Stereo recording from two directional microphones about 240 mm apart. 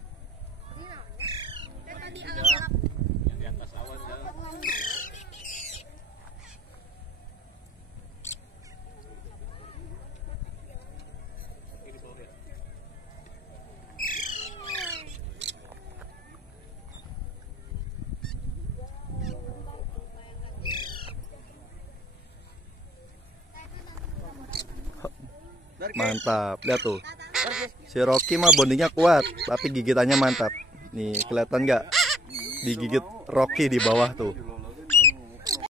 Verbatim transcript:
Yang di atas awan kan. Ini bawah ya. Mantap, lihat tuh. Si Rocky mah bondingnya kuat, tapi gigitannya mantap. Nih, kelihatan nggak? Digigit Rocky di bawah tuh.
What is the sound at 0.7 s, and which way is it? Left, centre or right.
Crow, centre.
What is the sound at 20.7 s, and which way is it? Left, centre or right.
Bird, centre.